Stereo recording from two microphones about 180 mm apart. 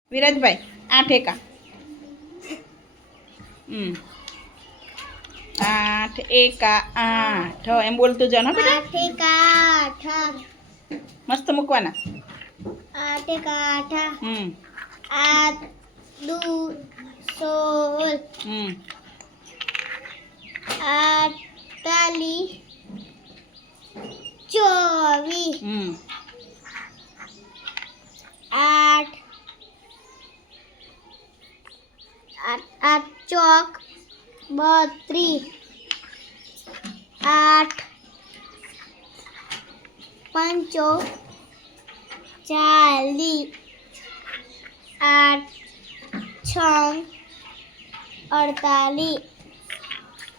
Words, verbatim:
વિરાજભાઈ આ ઠેકા હમ આઠ એકા આઠ એમ બોલતું જાઓ બેટા આઠ એકા આઠ મસ્ત મૂકવાના આઠ એકા આઠ હમ આઠ દુ સોળ હમ આઠતાલીસ ચોવીસ હમ આઠ આઠ આઠ ચોક બત્રીસ આઠ પંચો ચાલીસ આઠ છ અડતાલીસ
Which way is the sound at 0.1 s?
10° left (ahead or behind).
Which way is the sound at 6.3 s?
10° left (ahead or behind).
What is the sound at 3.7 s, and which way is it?
Speech, 15° left (ahead or behind).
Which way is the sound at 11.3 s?
10° left (ahead or behind).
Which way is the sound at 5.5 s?
15° left (ahead or behind).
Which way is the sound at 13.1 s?
20° left (ahead or behind).